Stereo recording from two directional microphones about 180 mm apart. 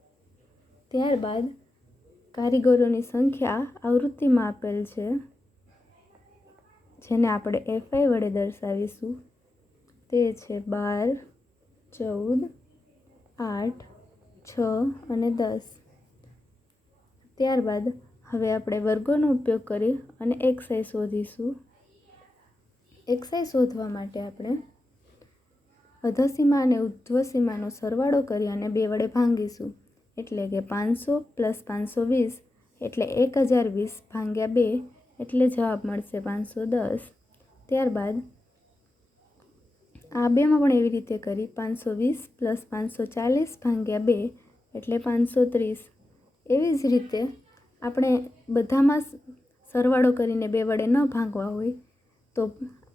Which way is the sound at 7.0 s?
15° left (ahead or behind).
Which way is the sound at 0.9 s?
25° left (ahead or behind).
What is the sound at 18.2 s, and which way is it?
Speech, 15° left (ahead or behind).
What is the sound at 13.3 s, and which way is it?
A woman's voice, 20° left (ahead or behind).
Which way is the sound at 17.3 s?
20° left (ahead or behind).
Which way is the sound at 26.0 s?
15° left (ahead or behind).